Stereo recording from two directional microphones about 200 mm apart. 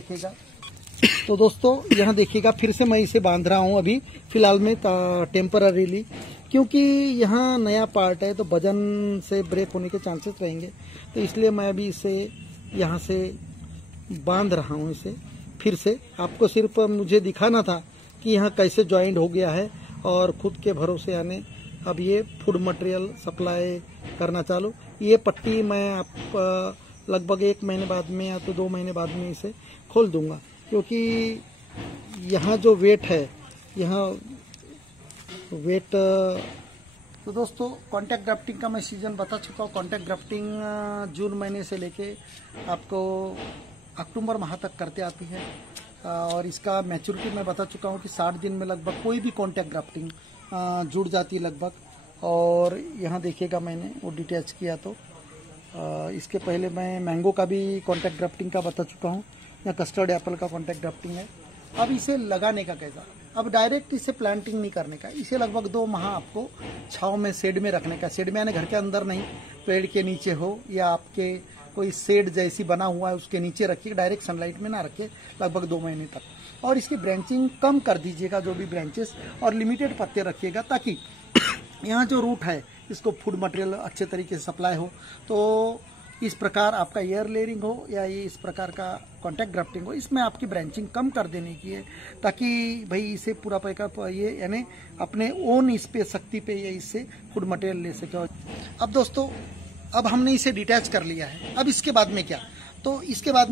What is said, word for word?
देखिएगा। तो दोस्तों यहाँ देखिएगा, फिर से मैं इसे बांध रहा हूँ अभी फिलहाल में टेम्पररीली, क्योंकि यहाँ नया पार्ट है तो वजन से ब्रेक होने के चांसेस रहेंगे, तो इसलिए मैं अभी इसे यहाँ से बांध रहा हूँ इसे फिर से। आपको सिर्फ मुझे दिखाना था कि यहाँ कैसे ज्वाइंट हो गया है, और खुद के भरोसे आने अब ये फूड मटेरियल सप्लाई करना चालू। ये पट्टी मैं आप लगभग एक महीने बाद में या तो दो महीने बाद में इसे खोल दूंगा, क्योंकि यहाँ जो वेट है, यहाँ वेट। तो दोस्तों कॉन्टैक्ट ग्राफ्टिंग का मैं सीजन बता चुका हूँ। कॉन्टैक्ट ग्राफ्टिंग जून महीने से लेके आपको अक्टूबर माह तक करते आती है, और इसका मैच्योरिटी मैं बता चुका हूँ कि साठ दिन में लगभग कोई भी कॉन्टैक्ट ग्राफ्टिंग जुड़ जाती है लगभग। और यहाँ देखिएगा मैंने वो डिटैच किया, तो आ, इसके पहले मैं मैंगो का भी कॉन्टैक्ट ग्राफ्टिंग का बता चुका हूँ, या कस्टर्ड एप्पल का कॉन्टैक्ट ग्राफ्टिंग है। अब इसे लगाने का कैसा, अब डायरेक्ट इसे प्लांटिंग नहीं करने का, इसे लगभग दो माह आपको छाँव में शेड में रखने का। शेड में यानी घर के अंदर नहीं, पेड़ के नीचे हो या आपके कोई शेड जैसी बना हुआ है उसके नीचे रखिए, डायरेक्ट सनलाइट में ना रखिए लगभग दो महीने तक। और इसकी ब्रांचिंग कम कर दीजिएगा, जो भी ब्रांचेस, और लिमिटेड पत्ते रखिएगा, ताकि यहाँ जो रूट है इसको फूड मटेरियल अच्छे तरीके से सप्लाई हो। तो इस प्रकार आपका एयर लेयरिंग हो या ये इस प्रकार का कॉन्टैक्ट ग्राफ्टिंग हो, इसमें आपकी ब्रांचिंग कम कर देने की है, ताकि भाई इसे पूरा पैका ये यानी अपने ओन इस पे शक्ति पे ये इससे फूड मटेरियल ले सके। अब दोस्तों अब हमने इसे डिटैच कर लिया है, अब इसके बाद में क्या, तो इसके बाद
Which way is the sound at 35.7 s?
35° left (ahead or behind).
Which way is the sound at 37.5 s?
20° right (ahead or behind).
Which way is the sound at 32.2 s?
35° left (ahead or behind).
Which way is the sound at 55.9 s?
5° right (ahead or behind).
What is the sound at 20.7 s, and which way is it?
Speech, 35° left (ahead or behind).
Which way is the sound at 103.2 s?
Centre (ahead or behind).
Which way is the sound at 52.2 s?
15° right (ahead or behind).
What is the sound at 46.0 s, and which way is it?
Speech, 25° right (ahead or behind).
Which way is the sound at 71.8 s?
20° right (ahead or behind).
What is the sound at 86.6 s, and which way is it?
Speech, 10° right (ahead or behind).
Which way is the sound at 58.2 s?
20° left (ahead or behind).